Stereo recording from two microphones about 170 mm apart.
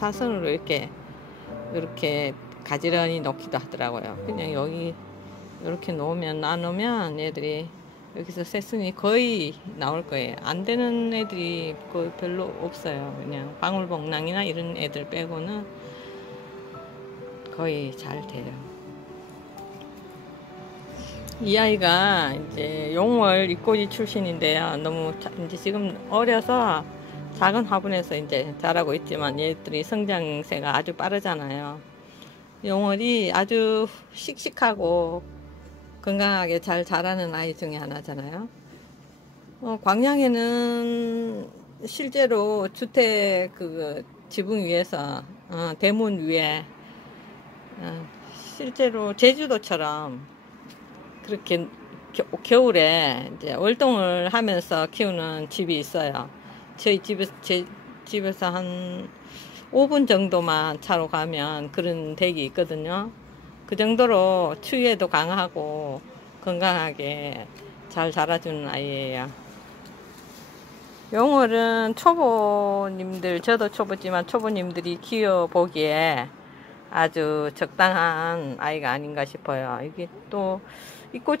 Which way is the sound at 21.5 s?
25° left (ahead or behind).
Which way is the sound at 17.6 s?
25° left (ahead or behind).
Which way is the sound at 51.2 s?
15° left (ahead or behind).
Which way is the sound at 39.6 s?
20° left (ahead or behind).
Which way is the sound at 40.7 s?
15° left (ahead or behind).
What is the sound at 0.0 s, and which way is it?
Speech, 20° left (ahead or behind).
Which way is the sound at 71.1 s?
Centre (ahead or behind).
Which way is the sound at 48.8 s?
15° left (ahead or behind).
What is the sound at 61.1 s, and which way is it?
Speech, 20° left (ahead or behind).